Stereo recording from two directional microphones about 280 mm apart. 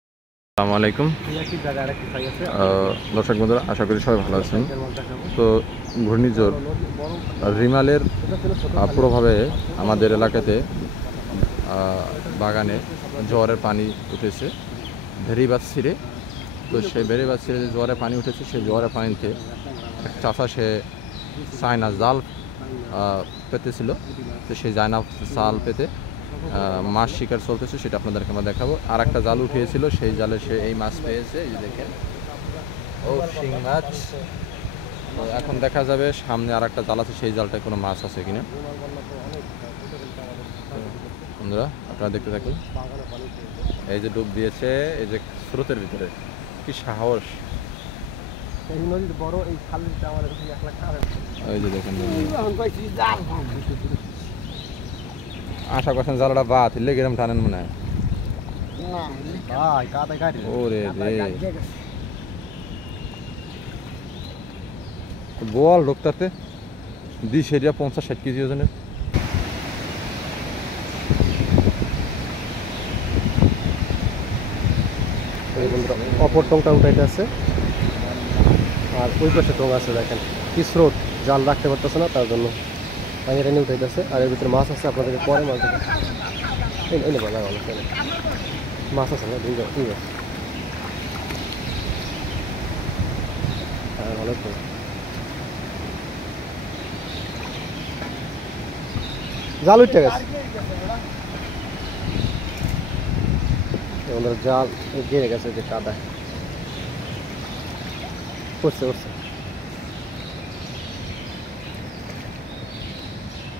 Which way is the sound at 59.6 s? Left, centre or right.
Left.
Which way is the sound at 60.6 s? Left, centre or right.
Centre.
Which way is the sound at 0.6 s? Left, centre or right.
Centre.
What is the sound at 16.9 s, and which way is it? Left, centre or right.
Speech, left.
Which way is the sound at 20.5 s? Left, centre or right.
Left.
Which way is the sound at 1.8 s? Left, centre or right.
Centre.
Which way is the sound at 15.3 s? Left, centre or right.
Left.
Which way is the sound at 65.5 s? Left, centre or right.
Centre.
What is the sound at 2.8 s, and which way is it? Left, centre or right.
Speech, centre.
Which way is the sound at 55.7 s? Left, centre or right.
Centre.